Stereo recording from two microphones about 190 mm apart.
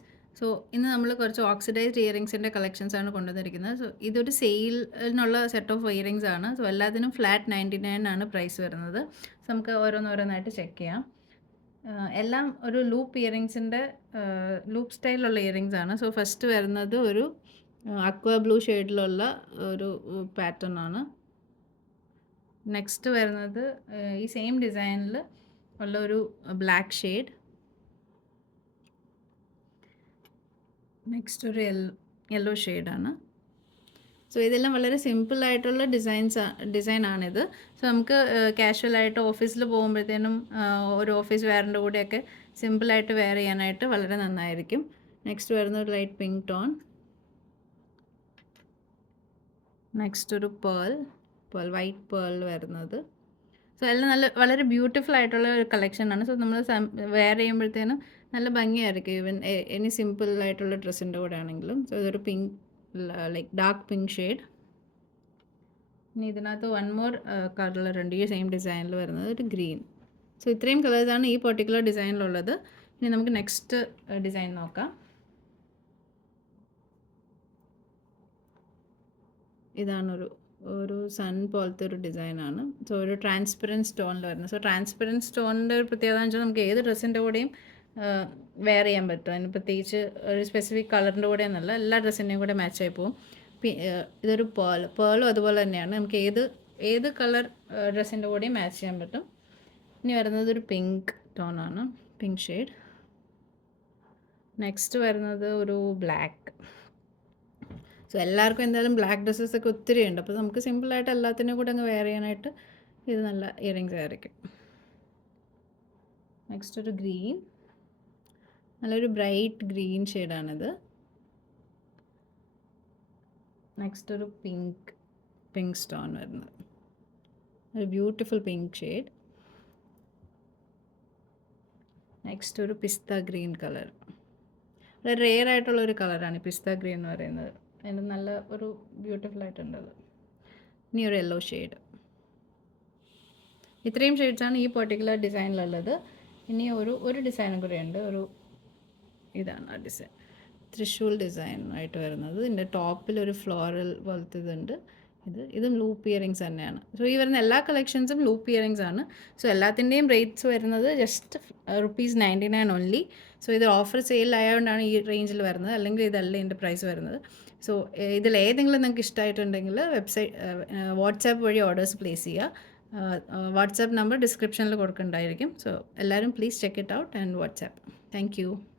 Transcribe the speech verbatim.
So ഇന്ന് നമ്മൾ കുറച്ച് ഓക്സിഡൈസ്ഡ് ഇയറിംഗ്സിൻ്റെ കളക്ഷൻസ് ആണ് കൊണ്ടുവന്നിരിക്കുന്നത്. സോ ഇതൊരു സെയിലിനുള്ള സെറ്റ് ഓഫ് ഇയറിംഗ്സ് ആണ്. സോ എല്ലാത്തിനും ഫ്ലാറ്റ് നയൻറ്റി നയൻ ആണ് പ്രൈസ് വരുന്നത്. സോ നമുക്ക് ഓരോന്നോരോന്നായിട്ട് ചെക്ക് ചെയ്യാം. എല്ലാം ഒരു ലൂപ്പ് ഇയറിംഗ്സിൻ്റെ ലൂപ്പ് സ്റ്റൈലുള്ള ഇയറിംഗ്സ് ആണ്. സോ ഫസ്റ്റ് വരുന്നത് ഒരു അക്വ ബ്ലൂ ഷെയ്ഡിലുള്ള ഒരു പാറ്റേൺ ആണ്. നെക്സ്റ്റ് വരുന്നത് ഈ സെയിം ഡിസൈനിൽ ഉള്ള ഒരു ബ്ലാക്ക് ഷെയ്ഡ്. നെക്സ്റ്റ് ഒരു യെല്ലോ യെല്ലോ ഷെയ്ഡാണ്. സോ ഇതെല്ലാം വളരെ സിമ്പിളായിട്ടുള്ള ഡിസൈൻസ് ഡിസൈനാണിത്. സോ നമുക്ക് കാഷ്വലായിട്ട് ഓഫീസിൽ പോകുമ്പോഴത്തേനും ഒരു ഓഫീസ് വെയറിൻ്റെ കൂടെയൊക്കെ സിമ്പിളായിട്ട് വെയർ ചെയ്യാനായിട്ട് വളരെ നന്നായിരിക്കും. നെക്സ്റ്റ് വരുന്ന ഒരു ലൈറ്റ് പിങ്ക് ടോൺ. നെക്സ്റ്റ് ഒരു പേൾ പേൾ വൈറ്റ് പേൾ വരുന്നത്. സോ എല്ലാം നല്ല വളരെ ബ്യൂട്ടിഫുൾ ആയിട്ടുള്ള ഒരു കളക്ഷനാണ്. സോ നമ്മൾ വെയർ ചെയ്യുമ്പോഴത്തേനും നല്ല ഭംഗിയായിരിക്കും, ഈവൻ എനി സിമ്പിൾ ആയിട്ടുള്ള ഡ്രസ്സിൻ്റെ കൂടെ ആണെങ്കിലും. സോ ഇതൊരു pink like dark pink shade. ഇനി ഇതിനകത്ത് വൺ മോർ കളർ ഉണ്ട് ഈ സെയിം ഡിസൈനിൽ വരുന്നത്, ഒരു ഗ്രീൻ. സോ ഇത്രയും കളേഴ്സാണ് ഈ പെർട്ടിക്കുലർ ഡിസൈനിലുള്ളത്. ഇനി നമുക്ക് നെക്സ്റ്റ് ഡിസൈൻ നോക്കാം. ഇതാണൊരു ഒരു സൺ പോലത്തെ ഒരു ഡിസൈനാണ്. സോ ഒരു ട്രാൻസ്പെറൻറ്റ് സ്റ്റോണിൽ വരുന്നത്. സോ ട്രാൻസ്പെറൻറ്റ് സ്റ്റോണിൻ്റെ ഒരു പ്രത്യേകത എന്ന് വെച്ചാൽ നമുക്ക് ഏത് ഡ്രസ്സിൻ്റെ കൂടെയും വെയർ ചെയ്യാൻ പറ്റും. അതിന് പ്രത്യേകിച്ച് ഒരു സ്പെസിഫിക് കളറിൻ്റെ കൂടെ എന്നല്ല, എല്ലാ ഡ്രസ്സിൻ്റെയും കൂടെ മാച്ചായി പോകും. ഇതൊരു പേൾ പേളും അതുപോലെ തന്നെയാണ്, നമുക്ക് ഏത് ഏത് കളർ ഡ്രസ്സിൻ്റെ കൂടെയും മാച്ച് ചെയ്യാൻ പറ്റും. ഇനി വരുന്നത് ഒരു പിങ്ക് ടോണാണ്, പിങ്ക് ഷെയ്ഡ്. നെക്സ്റ്റ് വരുന്നത് ഒരു ബ്ലാക്ക്. സോ എല്ലാവർക്കും എന്തായാലും ബ്ലാക്ക് ഡ്രസ്സസ് ഒക്കെ ഒത്തിരി ഉണ്ട്. അപ്പോൾ നമുക്ക് സിമ്പിളായിട്ട് എല്ലാത്തിനും കൂടെ അങ്ങ് വെയർ ചെയ്യാനായിട്ട് ഇത് നല്ല ഇയറിങ്സ് ആയിരിക്കും. നെക്സ്റ്റ് ഒരു ഗ്രീൻ, നല്ലൊരു ബ്രൈറ്റ് ഗ്രീൻ ഷെയ്ഡാണിത്. നെക്സ്റ്റ് ഒരു പിങ്ക് പിങ്ക് സ്റ്റോൺ വരുന്നത്, ഒരു ബ്യൂട്ടിഫുൾ പിങ്ക് ഷെയ്ഡ്. നെക്സ്റ്റ് ഒരു പിസ്ത ഗ്രീൻ കളർ. വളരെ റെയർ ആയിട്ടുള്ളൊരു കളറാണ് പിസ്ത ഗ്രീൻ എന്ന് പറയുന്നത്. അതിന് നല്ല ഒരു ബ്യൂട്ടിഫുൾ ആയിട്ടുണ്ടത്. ഇനി ഒരു യെല്ലോ ഷെയ്ഡ്. ഇത്രയും ഷെയ്ഡ്സാണ് ഈ പെർട്ടിക്കുലർ ഡിസൈനിലുള്ളത്. ഇനി ഒരു ഒരു ഡിസൈനും കൂടെ ഉണ്ട്. ഒരു ഇതാണ് ആ ഡിസൈൻ, ത്രിശൂൽ ഡിസൈൻ ആയിട്ട് വരുന്നത്. ഇതിൻ്റെ ടോപ്പിൽ ഒരു ഫ്ലോറൽ പോലത്തെ ഇതുണ്ട്. ഇത് ഇതും ലൂപ്പ് ഇയറിങ്സ് തന്നെയാണ്. സോ ഈ വരുന്ന എല്ലാ കളക്ഷൻസും ലൂപ്പ് ഇയറിങ്സ് ആണ്. സോ എല്ലാത്തിൻ്റെയും റേറ്റ്സ് വരുന്നത് just rupees ninety nine only. So ഇത് ഓഫർ സെയിൽ ആയതുകൊണ്ടാണ് ഈ റേഞ്ചിൽ വരുന്നത്, അല്ലെങ്കിൽ ഇതല്ല ഇതിൻ്റെ പ്രൈസ് വരുന്നത്. സോ ഇതിൽ ഏതെങ്കിലും നിങ്ങൾക്ക് ഇഷ്ടമായിട്ടുണ്ടെങ്കിൽ വെബ്സൈറ്റ് വാട്സാപ്പ് വഴി ഓർഡേഴ്സ് പ്ലേസ് ചെയ്യുക. വാട്സാപ്പ് നമ്പർ ഡിസ്ക്രിപ്ഷനിൽ കൊടുക്കുന്നുണ്ടായിരിക്കും. സോ എല്ലാവരും please check it out and WhatsApp. Thank you.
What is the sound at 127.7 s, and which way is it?
Speech, 40° left (ahead or behind).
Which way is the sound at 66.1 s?
60° left (ahead or behind).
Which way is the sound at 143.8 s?
50° left (ahead or behind).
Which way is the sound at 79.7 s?
45° left (ahead or behind).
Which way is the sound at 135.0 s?
40° left (ahead or behind).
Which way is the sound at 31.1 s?
65° left (ahead or behind).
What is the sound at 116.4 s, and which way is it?
A woman's voice, 55° left (ahead or behind).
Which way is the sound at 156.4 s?
40° left (ahead or behind).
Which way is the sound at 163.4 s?
45° left (ahead or behind).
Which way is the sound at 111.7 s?
45° left (ahead or behind).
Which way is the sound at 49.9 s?
65° left (ahead or behind).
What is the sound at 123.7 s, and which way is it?
A woman's voice, 60° left (ahead or behind).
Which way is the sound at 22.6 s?
55° left (ahead or behind).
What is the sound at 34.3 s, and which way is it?
A woman's voice, 45° left (ahead or behind).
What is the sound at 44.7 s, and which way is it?
Speech, 45° left (ahead or behind).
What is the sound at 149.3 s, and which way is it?
A woman's voice, 60° left (ahead or behind).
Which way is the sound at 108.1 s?
45° left (ahead or behind).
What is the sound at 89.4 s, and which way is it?
Speech, 65° left (ahead or behind).